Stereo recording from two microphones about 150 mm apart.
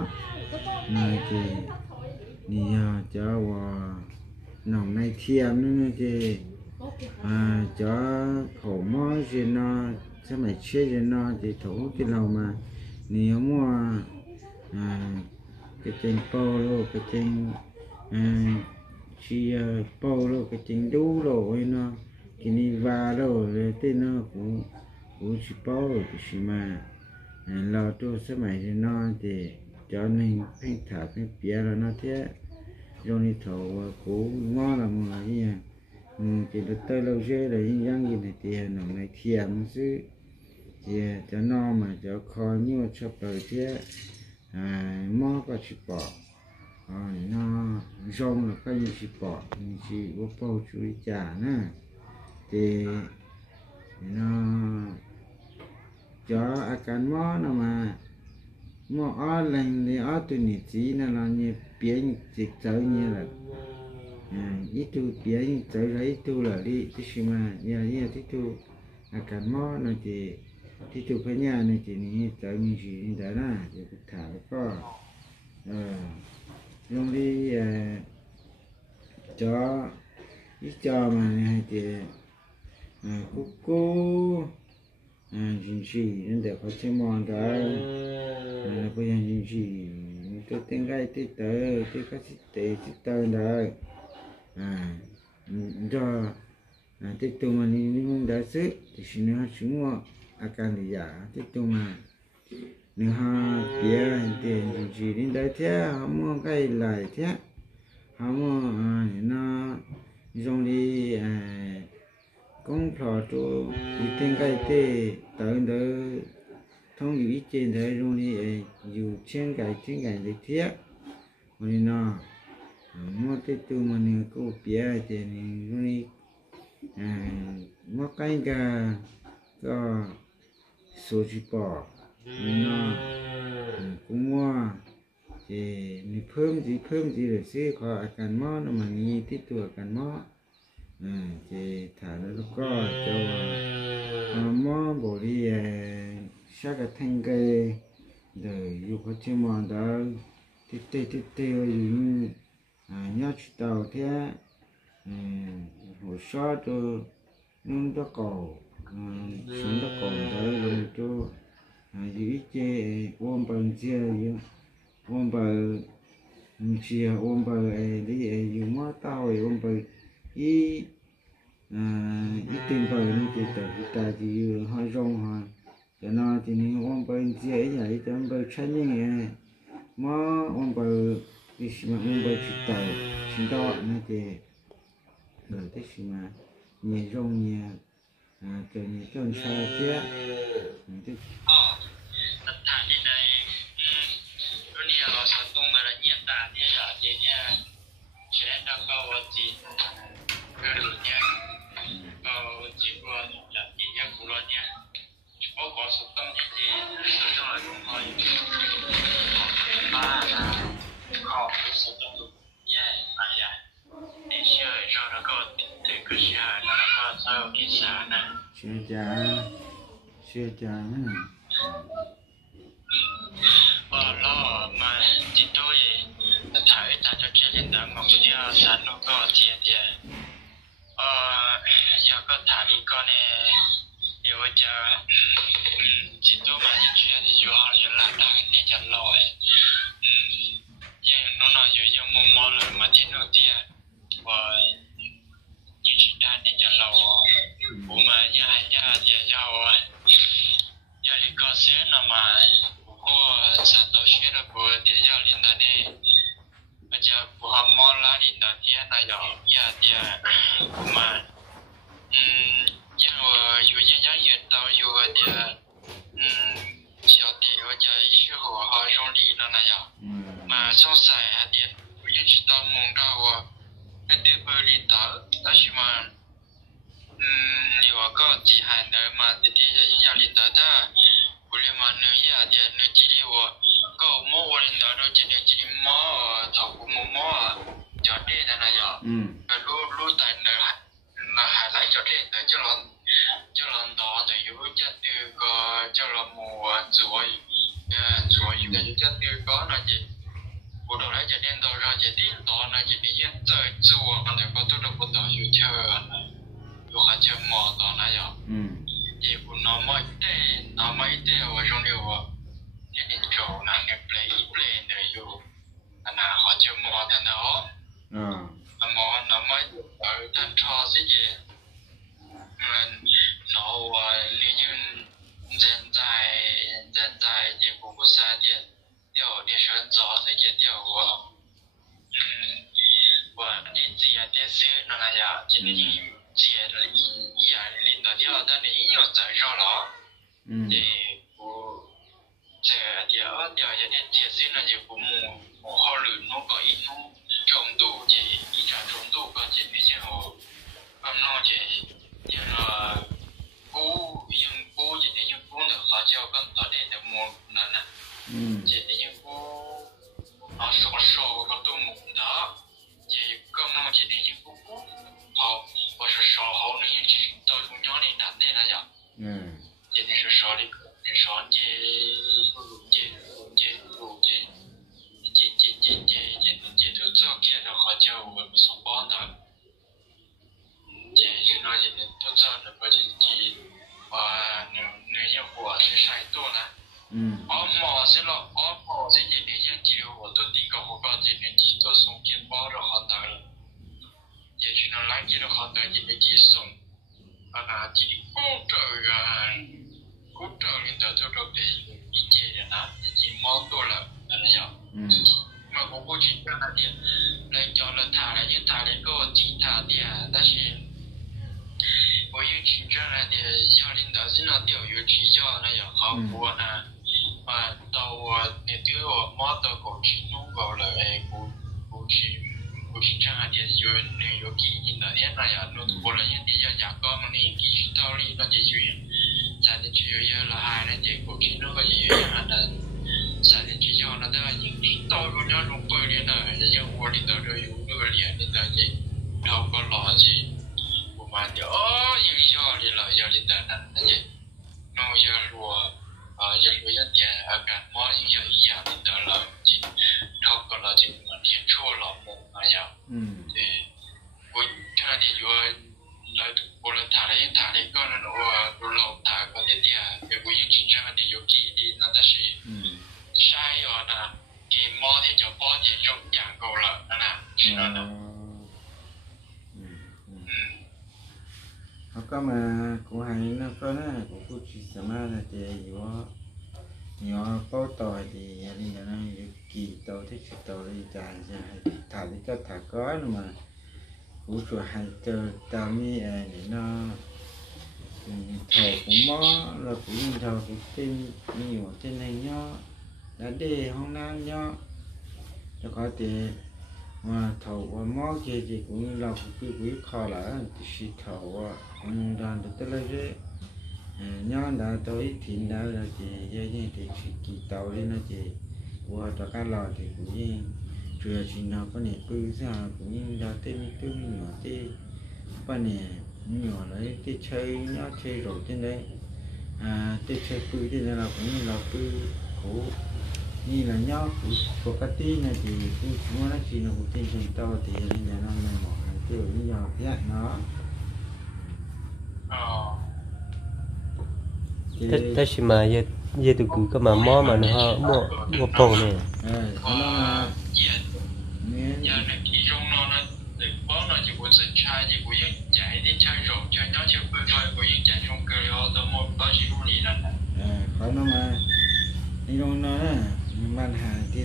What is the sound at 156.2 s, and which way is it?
Speech, 5° left (ahead or behind).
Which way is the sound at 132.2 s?
60° left (ahead or behind).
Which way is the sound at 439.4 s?
25° left (ahead or behind).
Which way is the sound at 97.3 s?
10° left (ahead or behind).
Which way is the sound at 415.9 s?
25° left (ahead or behind).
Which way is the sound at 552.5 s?
15° left (ahead or behind).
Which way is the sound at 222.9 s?
25° left (ahead or behind).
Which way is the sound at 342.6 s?
25° left (ahead or behind).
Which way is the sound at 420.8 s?
25° left (ahead or behind).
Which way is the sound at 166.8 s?
Centre (ahead or behind).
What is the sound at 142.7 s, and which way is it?
Music, 60° left (ahead or behind).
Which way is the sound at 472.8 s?
15° left (ahead or behind).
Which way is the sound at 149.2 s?
Centre (ahead or behind).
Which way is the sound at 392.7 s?
25° left (ahead or behind).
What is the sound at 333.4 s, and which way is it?
Music, 25° left (ahead or behind).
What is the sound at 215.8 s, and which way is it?
Music, 15° left (ahead or behind).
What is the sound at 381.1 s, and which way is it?
Bird, 25° left (ahead or behind).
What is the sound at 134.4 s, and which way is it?
Speech, 5° right (ahead or behind).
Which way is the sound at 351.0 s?
35° left (ahead or behind).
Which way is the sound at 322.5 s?
25° left (ahead or behind).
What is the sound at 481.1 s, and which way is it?
Speech, 15° left (ahead or behind).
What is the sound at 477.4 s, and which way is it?
Speech, 10° left (ahead or behind).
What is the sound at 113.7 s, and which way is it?
Music, 85° left.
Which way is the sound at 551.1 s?
15° left (ahead or behind).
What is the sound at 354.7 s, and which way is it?
Telephone, 20° left (ahead or behind).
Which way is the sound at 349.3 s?
20° left (ahead or behind).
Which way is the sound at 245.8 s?
15° left (ahead or behind).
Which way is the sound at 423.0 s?
25° left (ahead or behind).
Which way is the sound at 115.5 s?
Centre (ahead or behind).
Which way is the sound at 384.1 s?
25° left (ahead or behind).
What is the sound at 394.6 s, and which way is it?
A man's voice, 25° left (ahead or behind).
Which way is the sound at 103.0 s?
Centre (ahead or behind).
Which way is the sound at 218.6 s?
10° left (ahead or behind).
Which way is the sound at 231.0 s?
20° left (ahead or behind).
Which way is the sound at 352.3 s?
35° left (ahead or behind).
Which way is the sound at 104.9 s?
Centre (ahead or behind).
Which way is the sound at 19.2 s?
5° left (ahead or behind).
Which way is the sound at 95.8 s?
5° left (ahead or behind).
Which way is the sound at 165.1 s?
5° left (ahead or behind).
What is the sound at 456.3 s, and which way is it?
Telephone, 25° left (ahead or behind).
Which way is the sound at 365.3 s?
25° left (ahead or behind).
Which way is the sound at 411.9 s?
25° left (ahead or behind).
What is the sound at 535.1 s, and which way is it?
Speech, centre (ahead or behind).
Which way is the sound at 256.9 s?
20° left (ahead or behind).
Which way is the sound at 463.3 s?
30° left (ahead or behind).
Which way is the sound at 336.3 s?
25° left (ahead or behind).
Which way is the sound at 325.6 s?
25° left (ahead or behind).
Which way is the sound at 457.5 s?
25° left (ahead or behind).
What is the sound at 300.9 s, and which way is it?
A man's voice, 20° left (ahead or behind).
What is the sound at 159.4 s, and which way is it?
Music, 75° left (ahead or behind).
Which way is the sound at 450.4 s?
25° left (ahead or behind).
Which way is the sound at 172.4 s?
70° left (ahead or behind).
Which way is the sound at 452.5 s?
25° left (ahead or behind).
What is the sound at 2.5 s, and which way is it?
Speech, centre (ahead or behind).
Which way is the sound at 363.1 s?
20° left (ahead or behind).